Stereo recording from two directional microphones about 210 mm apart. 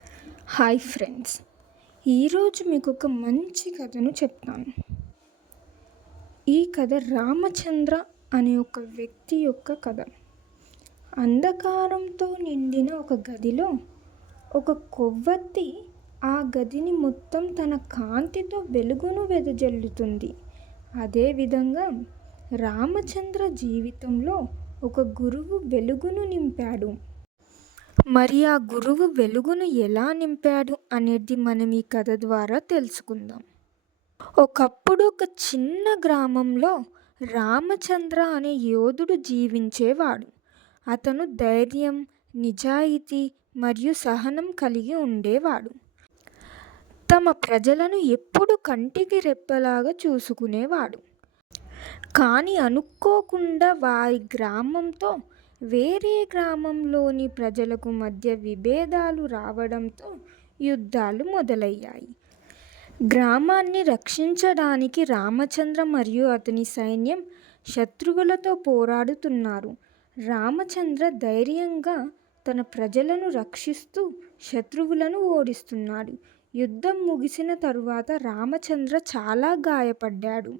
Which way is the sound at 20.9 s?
40° right (ahead or behind).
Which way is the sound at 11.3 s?
40° right (ahead or behind).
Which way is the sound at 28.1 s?
50° right (ahead or behind).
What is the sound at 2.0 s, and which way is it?
A woman's voice, 35° right (ahead or behind).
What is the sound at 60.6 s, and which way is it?
Speech, 45° right (ahead or behind).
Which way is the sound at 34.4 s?
50° right (ahead or behind).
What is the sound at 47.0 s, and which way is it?
Speech, 50° right (ahead or behind).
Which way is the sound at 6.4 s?
40° right (ahead or behind).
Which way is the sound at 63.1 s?
45° right (ahead or behind).